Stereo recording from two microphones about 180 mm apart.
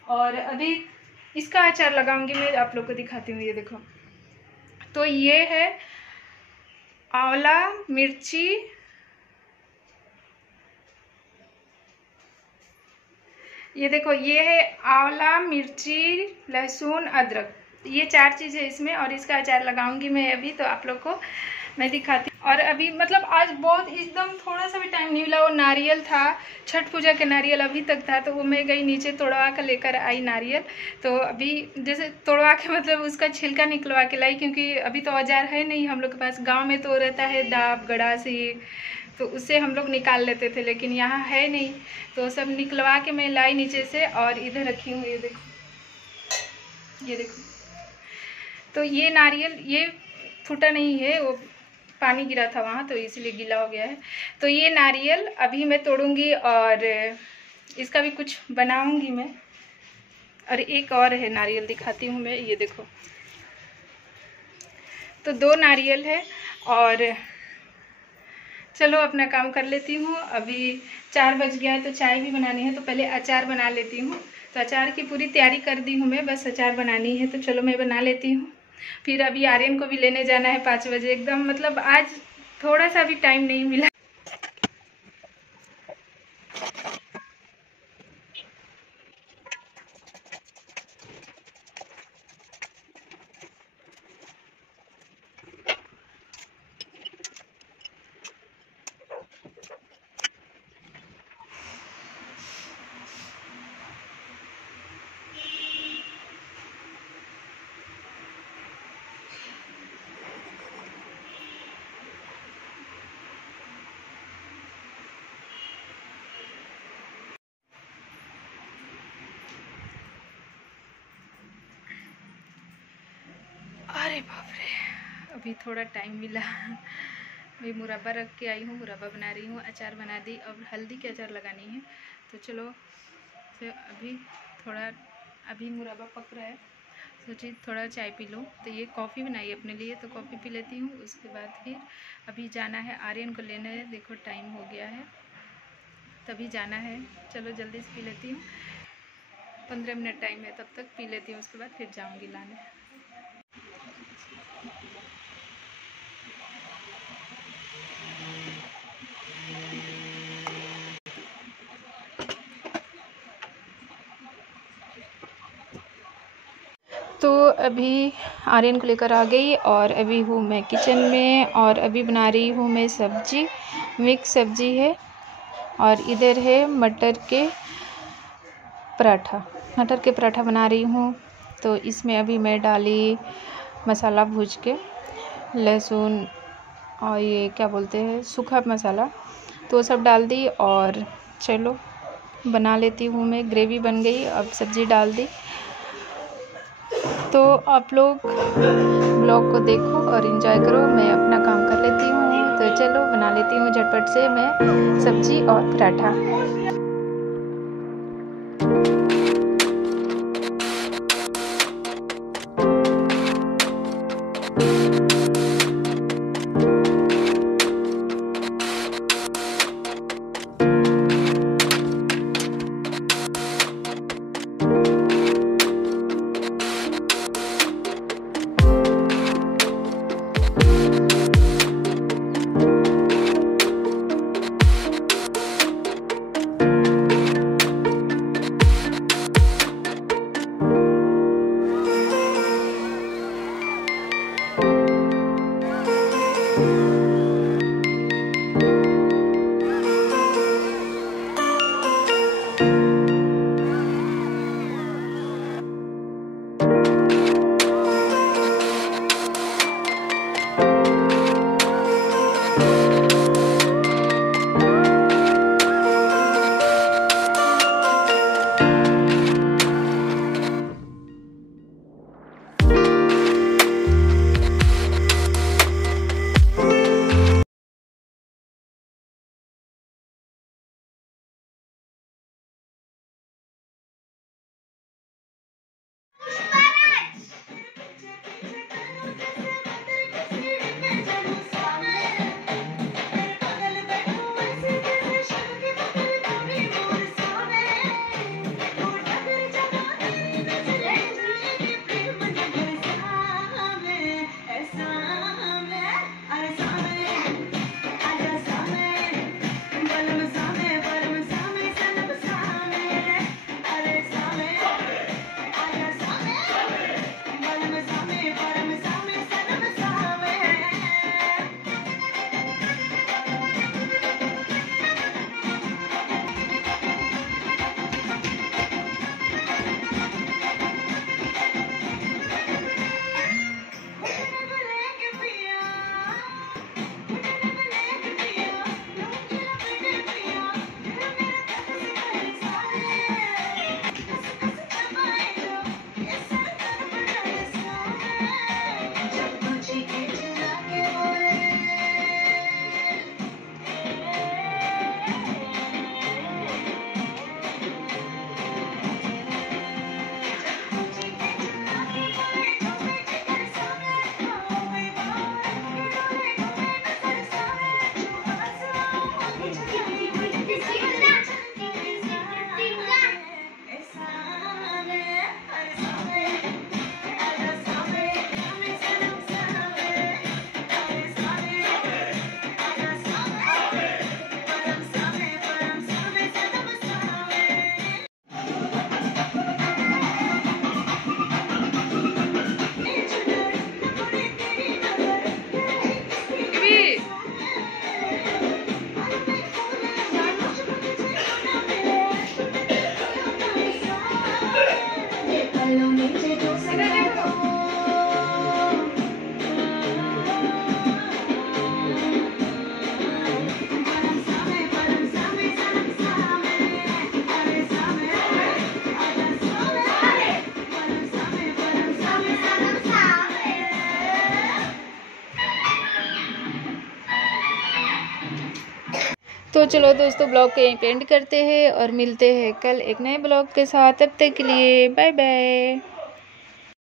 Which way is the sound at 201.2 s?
Centre (ahead or behind).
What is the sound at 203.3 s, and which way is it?
Speech, 25° right (ahead or behind).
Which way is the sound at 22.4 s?
10° right (ahead or behind).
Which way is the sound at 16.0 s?
Centre (ahead or behind).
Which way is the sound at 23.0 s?
10° right (ahead or behind).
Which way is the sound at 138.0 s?
5° right (ahead or behind).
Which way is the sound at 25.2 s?
Centre (ahead or behind).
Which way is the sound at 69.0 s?
Centre (ahead or behind).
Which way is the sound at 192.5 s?
35° right (ahead or behind).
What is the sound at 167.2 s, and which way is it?
Speech, 30° right (ahead or behind).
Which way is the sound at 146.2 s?
5° right (ahead or behind).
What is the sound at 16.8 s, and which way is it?
A woman's voice, 10° left (ahead or behind).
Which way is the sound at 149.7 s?
5° right (ahead or behind).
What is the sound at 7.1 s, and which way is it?
A woman's voice, centre (ahead or behind).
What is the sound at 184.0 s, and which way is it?
Speech, 30° right (ahead or behind).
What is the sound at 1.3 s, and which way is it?
A woman's voice, 5° left (ahead or behind).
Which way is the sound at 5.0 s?
Centre (ahead or behind).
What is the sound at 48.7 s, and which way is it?
A woman's voice, 5° right (ahead or behind).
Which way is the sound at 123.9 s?
5° right (ahead or behind).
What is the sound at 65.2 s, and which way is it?
A woman's voice, 5° right (ahead or behind).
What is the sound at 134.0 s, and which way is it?
Speech, 5° right (ahead or behind).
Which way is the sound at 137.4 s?
5° right (ahead or behind).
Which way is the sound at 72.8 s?
Centre (ahead or behind).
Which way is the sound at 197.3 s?
40° right (ahead or behind).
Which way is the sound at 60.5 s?
10° right (ahead or behind).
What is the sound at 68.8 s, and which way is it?
A woman's voice, 5° right (ahead or behind).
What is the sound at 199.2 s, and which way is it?
Speech, 25° right (ahead or behind).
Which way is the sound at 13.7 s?
5° left (ahead or behind).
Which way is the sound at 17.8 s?
Centre (ahead or behind).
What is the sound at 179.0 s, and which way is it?
Speech, 30° right (ahead or behind).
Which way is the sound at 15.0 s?
15° left (ahead or behind).